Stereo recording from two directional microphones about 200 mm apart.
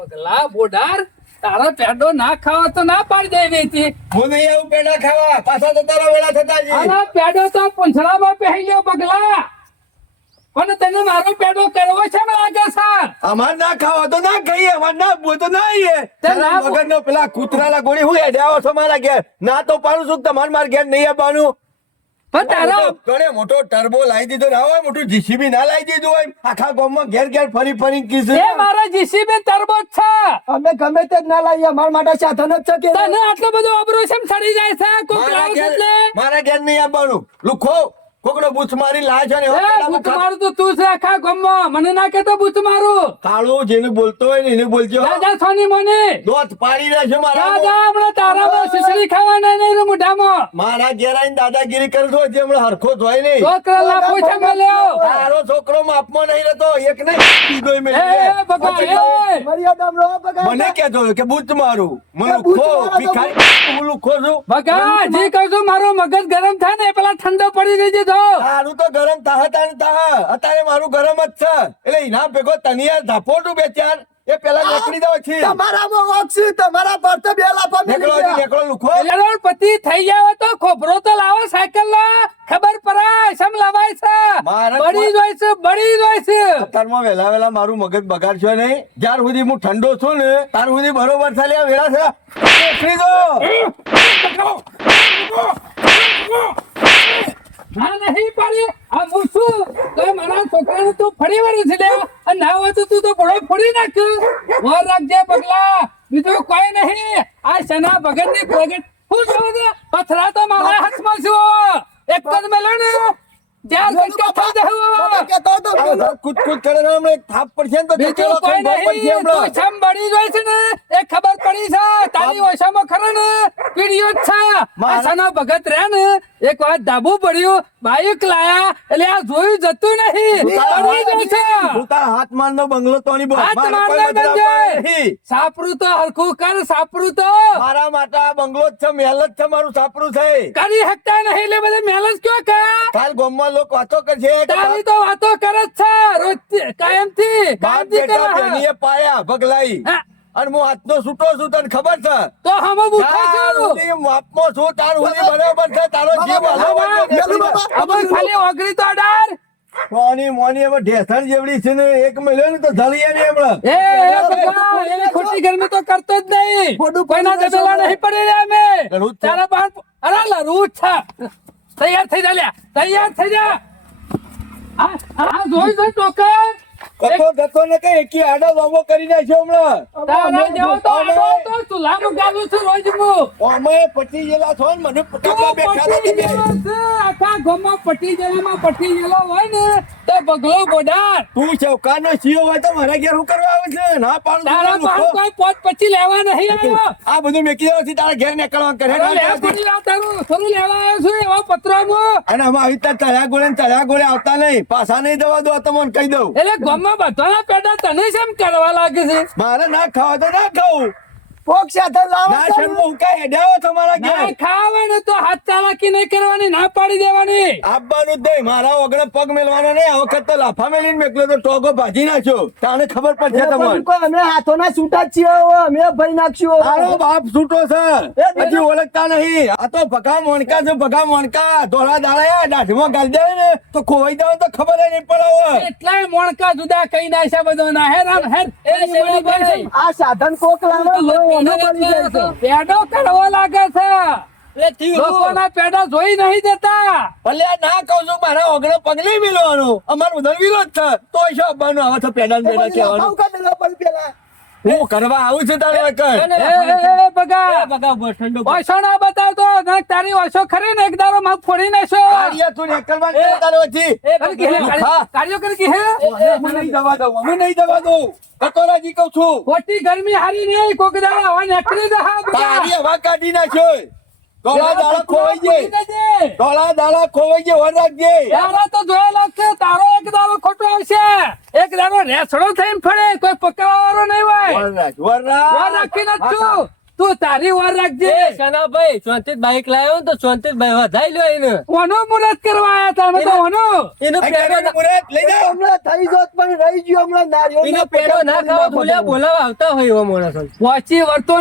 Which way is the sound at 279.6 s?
15° left (ahead or behind).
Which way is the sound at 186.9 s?
25° left (ahead or behind).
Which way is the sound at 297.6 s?
20° left (ahead or behind).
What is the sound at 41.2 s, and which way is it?
Speech, 25° left (ahead or behind).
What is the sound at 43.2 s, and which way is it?
Speech, 40° left (ahead or behind).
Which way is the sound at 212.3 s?
40° left (ahead or behind).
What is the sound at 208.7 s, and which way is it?
A man's voice, 25° left (ahead or behind).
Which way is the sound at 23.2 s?
60° left (ahead or behind).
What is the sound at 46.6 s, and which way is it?
Speech, 40° left (ahead or behind).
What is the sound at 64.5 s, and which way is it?
Speech, 20° left (ahead or behind).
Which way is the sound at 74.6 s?
20° left (ahead or behind).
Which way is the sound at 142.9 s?
35° left (ahead or behind).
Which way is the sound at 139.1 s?
35° left (ahead or behind).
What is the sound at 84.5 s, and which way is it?
A man's voice, 40° left (ahead or behind).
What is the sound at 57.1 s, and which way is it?
Whip, centre (ahead or behind).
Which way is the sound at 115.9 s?
35° left (ahead or behind).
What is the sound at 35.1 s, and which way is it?
A man's voice, 65° left (ahead or behind).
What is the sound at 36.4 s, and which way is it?
Speech, 40° left (ahead or behind).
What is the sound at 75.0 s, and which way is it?
A man's voice, 35° left (ahead or behind).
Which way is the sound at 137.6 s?
35° left (ahead or behind).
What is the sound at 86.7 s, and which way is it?
A man's voice, 40° left (ahead or behind).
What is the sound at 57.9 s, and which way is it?
Speech, 20° left (ahead or behind).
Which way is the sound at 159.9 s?
35° left (ahead or behind).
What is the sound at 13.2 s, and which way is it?
A man's voice, 30° left (ahead or behind).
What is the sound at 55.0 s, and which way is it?
Speech, 40° left (ahead or behind).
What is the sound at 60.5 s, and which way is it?
Speech, 35° left (ahead or behind).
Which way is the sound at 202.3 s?
40° left (ahead or behind).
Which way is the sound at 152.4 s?
20° left (ahead or behind).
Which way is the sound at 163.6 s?
15° left (ahead or behind).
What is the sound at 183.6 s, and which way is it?
A man's voice, 40° left (ahead or behind).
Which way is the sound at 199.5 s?
25° left (ahead or behind).